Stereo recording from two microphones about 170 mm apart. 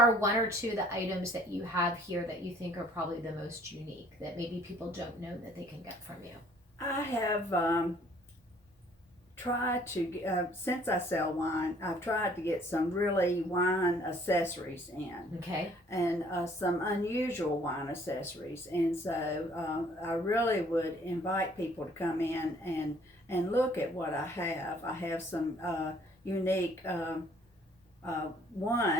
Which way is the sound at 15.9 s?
15° left (ahead or behind).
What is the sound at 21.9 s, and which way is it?
Speech, 15° left (ahead or behind).